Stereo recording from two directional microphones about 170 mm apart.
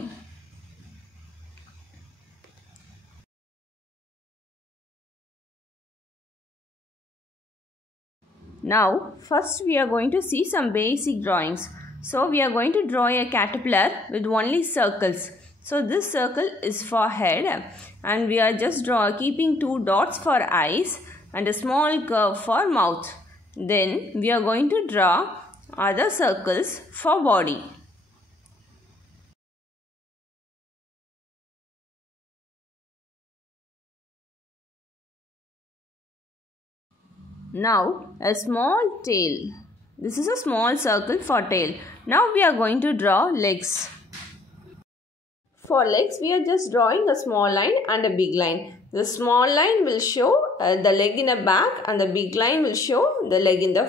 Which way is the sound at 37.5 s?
20° left (ahead or behind).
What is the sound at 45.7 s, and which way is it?
A woman's voice, 20° left (ahead or behind).